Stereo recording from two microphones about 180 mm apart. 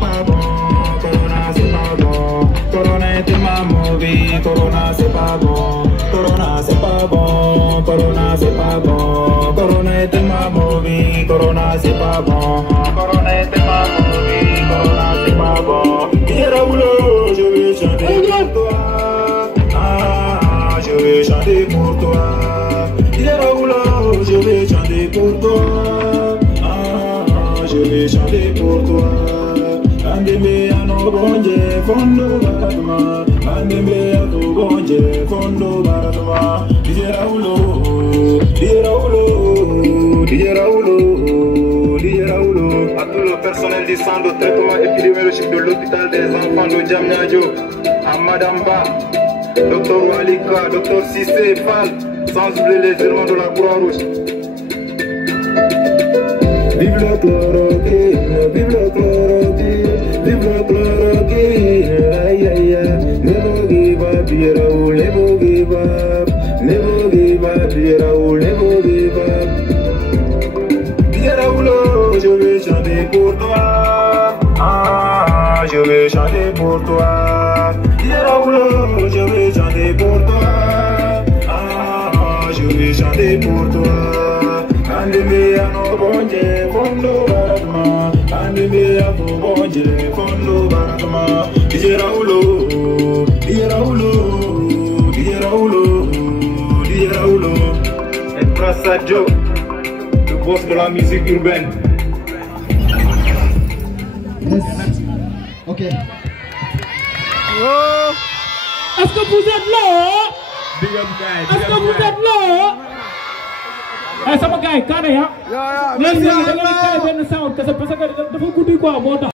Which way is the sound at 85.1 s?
10° right (ahead or behind).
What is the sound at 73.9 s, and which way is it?
Music, 20° right (ahead or behind).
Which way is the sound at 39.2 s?
45° right (ahead or behind).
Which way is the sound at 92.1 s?
25° right (ahead or behind).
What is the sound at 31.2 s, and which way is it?
Music, 20° right (ahead or behind).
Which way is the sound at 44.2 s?
60° right (ahead or behind).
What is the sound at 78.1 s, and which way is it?
Music, 15° left (ahead or behind).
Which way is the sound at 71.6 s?
65° right (ahead or behind).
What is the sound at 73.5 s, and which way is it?
Music, 45° right (ahead or behind).